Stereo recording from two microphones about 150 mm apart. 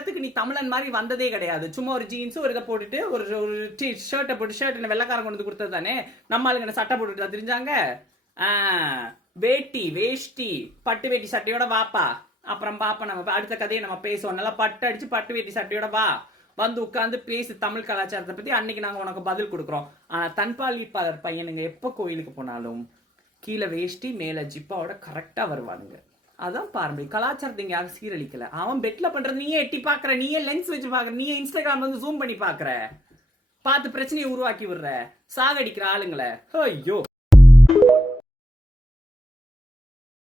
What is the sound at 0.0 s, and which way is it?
Speech, 20° right (ahead or behind).